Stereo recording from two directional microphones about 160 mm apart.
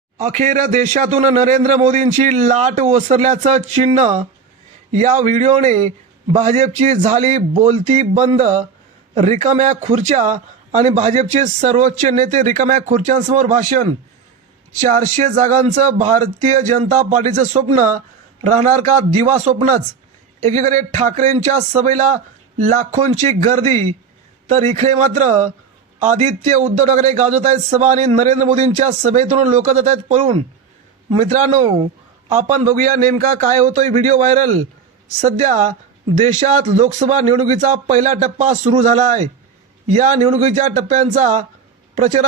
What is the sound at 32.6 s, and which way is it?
A man's voice, 55° right (ahead or behind).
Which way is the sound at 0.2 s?
50° right (ahead or behind).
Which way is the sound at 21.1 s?
55° right (ahead or behind).